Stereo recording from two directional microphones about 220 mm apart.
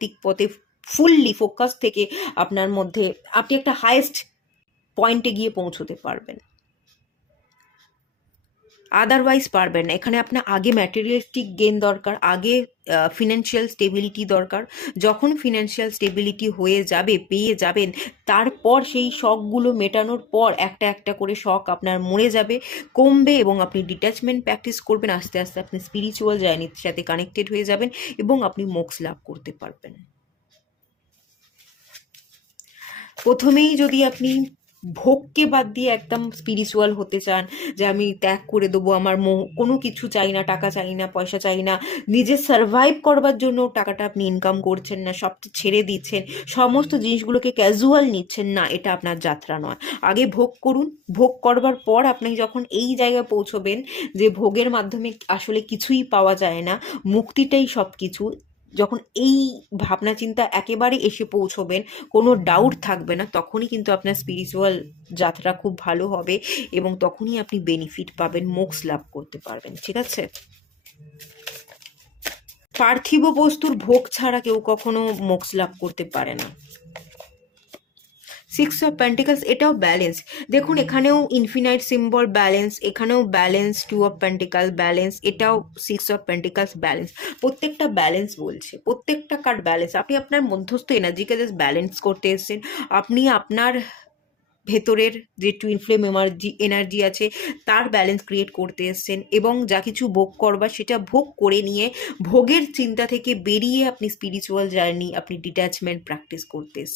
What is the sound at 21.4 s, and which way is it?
Speech, 30° left (ahead or behind).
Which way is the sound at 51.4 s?
25° left (ahead or behind).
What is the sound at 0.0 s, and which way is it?
A woman's voice, 35° left (ahead or behind).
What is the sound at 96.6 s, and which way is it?
Speech, 40° left (ahead or behind).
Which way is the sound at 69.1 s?
20° left (ahead or behind).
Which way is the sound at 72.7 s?
35° left (ahead or behind).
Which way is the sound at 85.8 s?
45° left (ahead or behind).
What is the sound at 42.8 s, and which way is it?
Speech, 20° left (ahead or behind).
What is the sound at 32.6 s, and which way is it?
A woman's voice, 35° left (ahead or behind).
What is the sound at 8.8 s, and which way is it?
Speech, 40° left (ahead or behind).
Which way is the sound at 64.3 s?
30° left (ahead or behind).